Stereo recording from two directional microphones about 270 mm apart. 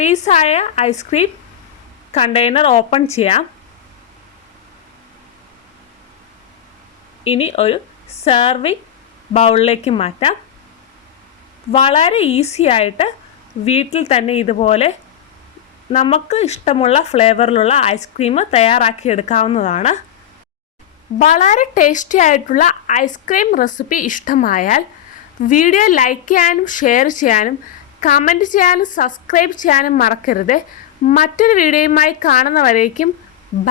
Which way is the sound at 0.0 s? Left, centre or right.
Left.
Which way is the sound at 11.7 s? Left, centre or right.
Centre.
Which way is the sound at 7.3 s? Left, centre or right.
Left.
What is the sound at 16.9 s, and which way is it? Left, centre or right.
A woman's voice, left.